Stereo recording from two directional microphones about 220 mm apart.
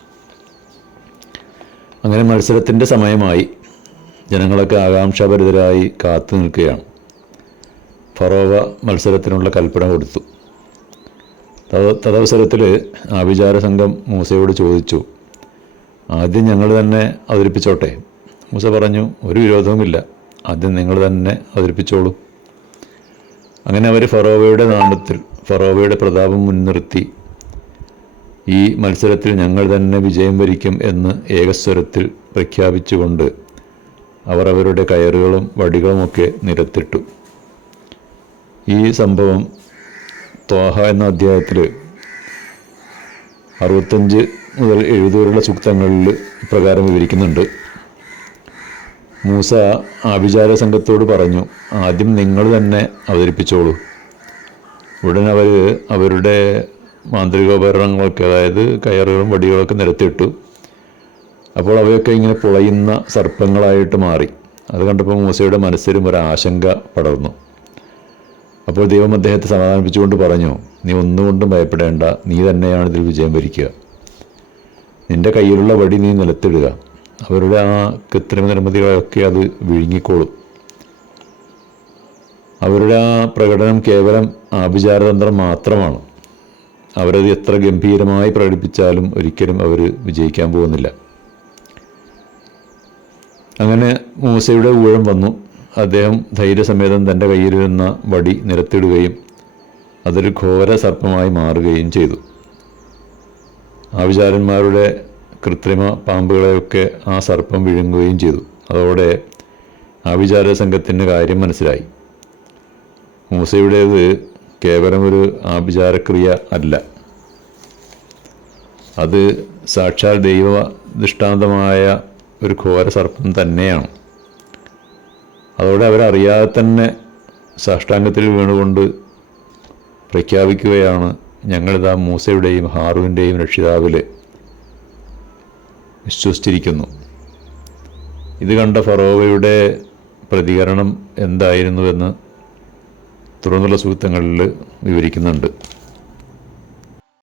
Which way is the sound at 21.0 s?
40° right (ahead or behind).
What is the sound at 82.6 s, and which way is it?
A man's voice, 40° right (ahead or behind).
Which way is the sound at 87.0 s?
40° right (ahead or behind).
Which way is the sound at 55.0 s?
35° right (ahead or behind).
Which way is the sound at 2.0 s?
40° right (ahead or behind).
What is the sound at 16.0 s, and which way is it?
Speech, 40° right (ahead or behind).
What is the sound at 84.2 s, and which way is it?
A man's voice, 40° right (ahead or behind).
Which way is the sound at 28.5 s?
40° right (ahead or behind).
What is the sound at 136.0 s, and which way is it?
Speech, 35° right (ahead or behind).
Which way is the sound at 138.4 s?
40° right (ahead or behind).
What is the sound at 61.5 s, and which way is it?
Speech, 40° right (ahead or behind).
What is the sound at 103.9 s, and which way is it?
A man's voice, 45° right (ahead or behind).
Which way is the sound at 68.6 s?
40° right (ahead or behind).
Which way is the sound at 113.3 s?
45° right (ahead or behind).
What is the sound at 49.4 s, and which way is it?
Speech, 35° right (ahead or behind).